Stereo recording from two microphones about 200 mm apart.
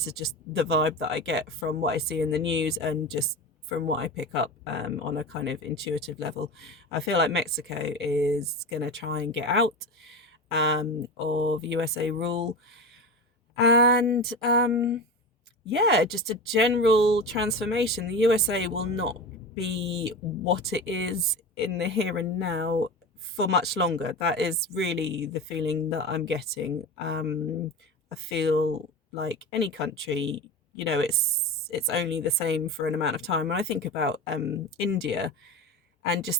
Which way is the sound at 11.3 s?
70° right (ahead or behind).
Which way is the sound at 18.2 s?
55° right (ahead or behind).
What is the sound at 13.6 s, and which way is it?
Speech, 55° right (ahead or behind).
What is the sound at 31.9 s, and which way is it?
Speech, 60° right (ahead or behind).